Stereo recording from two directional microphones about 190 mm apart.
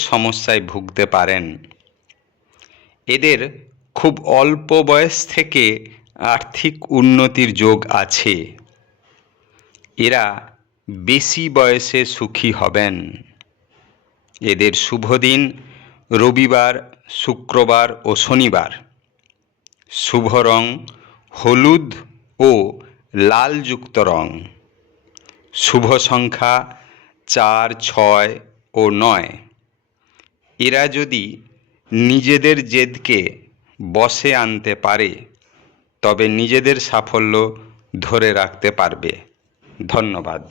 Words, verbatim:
সমস্যায় ভুগতে পারেন। এদের খুব অল্প বয়স থেকে আর্থিক উন্নতির যোগ আছে। এরা বেশি বয়সে সুখী হবেন। এদের শুভ দিন রবিবার, শুক্রবার ও শনিবার। শুভ রং হলুদ ও লালযুক্ত রং। শুভ সংখ্যা চার, ছয় ও নয়। এরা যদি নিজেদের জেদকে বশে আনতে পারে তবে নিজেদের সাফল্য ধরে রাখতে পারবে। ধন্যবাদ।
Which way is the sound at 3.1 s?
30° left (ahead or behind).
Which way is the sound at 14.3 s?
30° left (ahead or behind).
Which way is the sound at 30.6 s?
30° left (ahead or behind).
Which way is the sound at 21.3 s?
35° left (ahead or behind).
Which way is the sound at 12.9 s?
15° left (ahead or behind).